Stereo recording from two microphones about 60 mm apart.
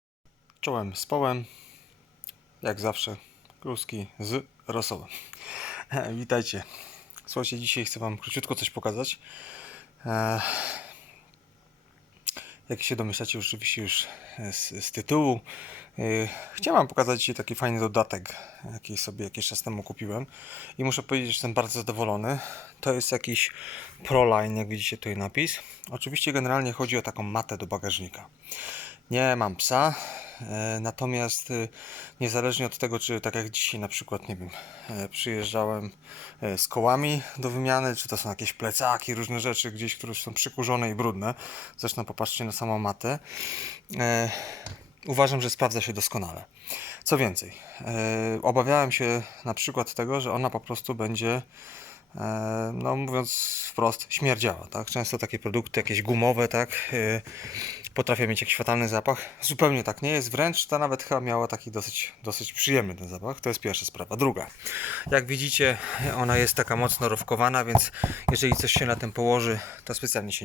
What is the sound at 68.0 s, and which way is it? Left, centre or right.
Speech, right.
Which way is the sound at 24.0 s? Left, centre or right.
Centre.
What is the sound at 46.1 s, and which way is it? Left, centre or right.
Speech, right.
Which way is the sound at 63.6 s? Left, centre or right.
Right.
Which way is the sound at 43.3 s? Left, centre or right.
Right.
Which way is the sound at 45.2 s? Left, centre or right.
Right.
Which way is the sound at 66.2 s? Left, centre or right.
Right.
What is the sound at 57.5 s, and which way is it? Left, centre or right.
Speech, right.